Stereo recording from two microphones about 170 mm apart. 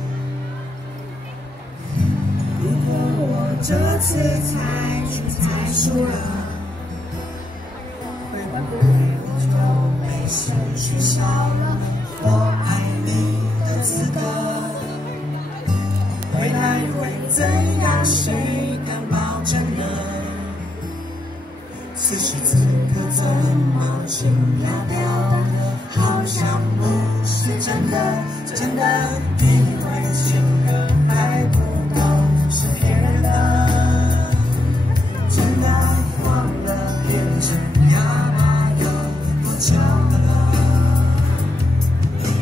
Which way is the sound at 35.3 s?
25° right (ahead or behind).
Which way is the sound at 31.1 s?
25° right (ahead or behind).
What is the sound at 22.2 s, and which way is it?
Music, 25° right (ahead or behind).